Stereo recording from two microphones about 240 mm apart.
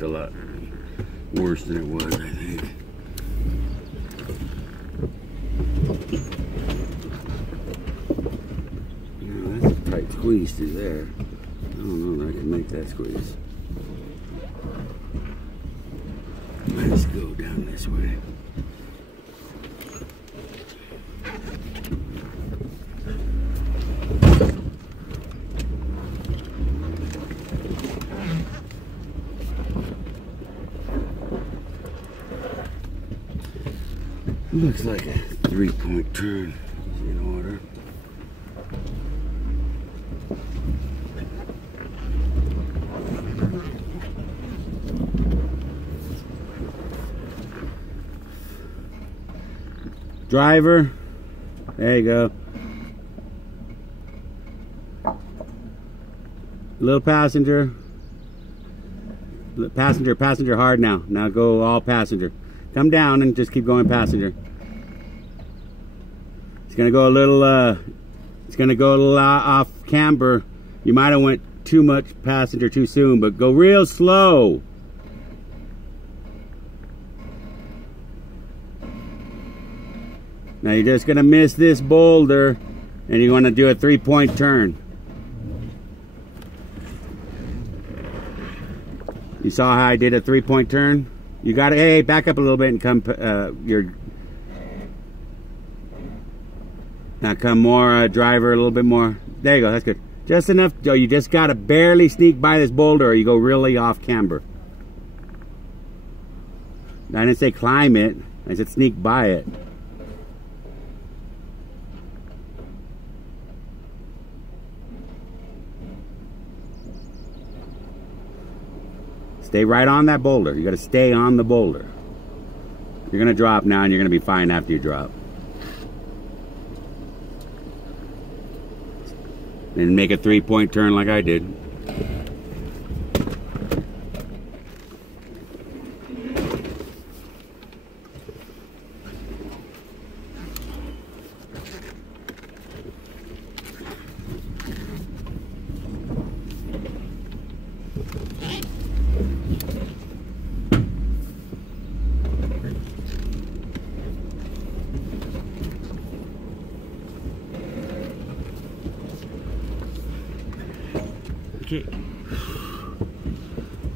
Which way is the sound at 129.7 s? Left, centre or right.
Centre.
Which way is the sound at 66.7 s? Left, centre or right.
Centre.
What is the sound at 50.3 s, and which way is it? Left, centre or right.
Speech, centre.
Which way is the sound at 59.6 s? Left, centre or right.
Centre.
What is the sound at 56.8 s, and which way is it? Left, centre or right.
Speech, centre.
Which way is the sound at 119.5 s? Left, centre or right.
Centre.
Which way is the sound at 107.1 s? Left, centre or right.
Centre.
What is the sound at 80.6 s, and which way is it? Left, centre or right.
Speech, centre.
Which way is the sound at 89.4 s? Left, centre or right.
Centre.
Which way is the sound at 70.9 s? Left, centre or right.
Centre.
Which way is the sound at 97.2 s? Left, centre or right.
Centre.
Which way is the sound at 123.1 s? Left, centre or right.
Centre.